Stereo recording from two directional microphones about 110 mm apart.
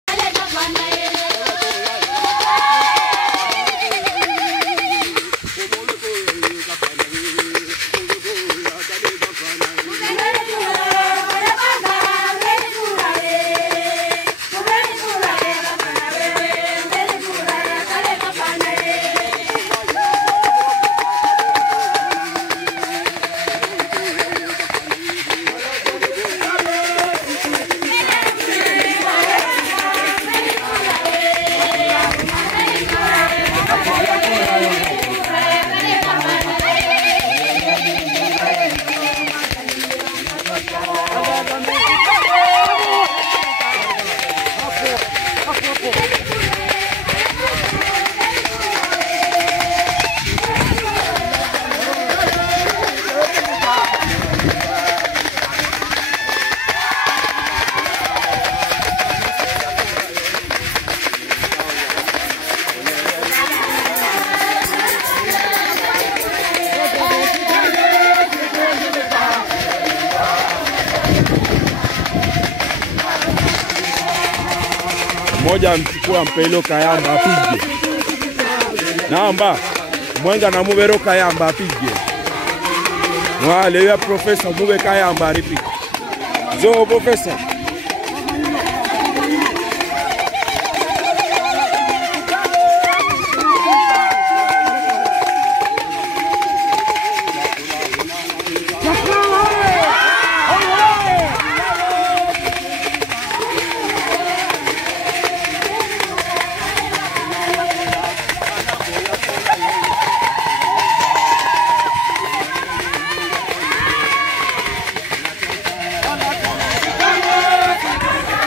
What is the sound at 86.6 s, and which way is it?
Speech, 5° right (ahead or behind).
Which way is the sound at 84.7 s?
5° right (ahead or behind).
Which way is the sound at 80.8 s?
15° right (ahead or behind).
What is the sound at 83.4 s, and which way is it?
Speech, centre (ahead or behind).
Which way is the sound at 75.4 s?
15° right (ahead or behind).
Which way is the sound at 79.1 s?
15° right (ahead or behind).